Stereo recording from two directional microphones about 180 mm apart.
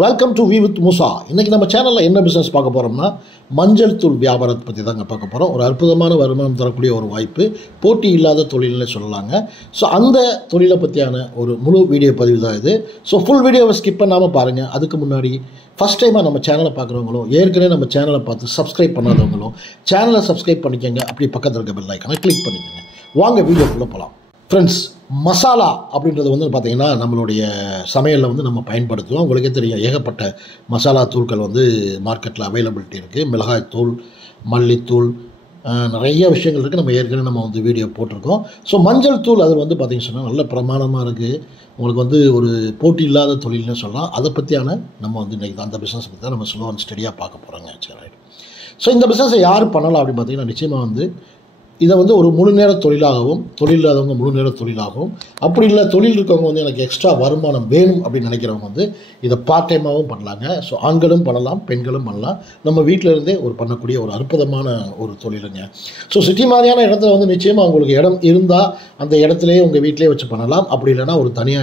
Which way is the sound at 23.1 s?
35° left (ahead or behind).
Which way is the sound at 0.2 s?
30° left (ahead or behind).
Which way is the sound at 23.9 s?
30° left (ahead or behind).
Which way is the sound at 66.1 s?
30° left (ahead or behind).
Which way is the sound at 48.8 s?
30° left (ahead or behind).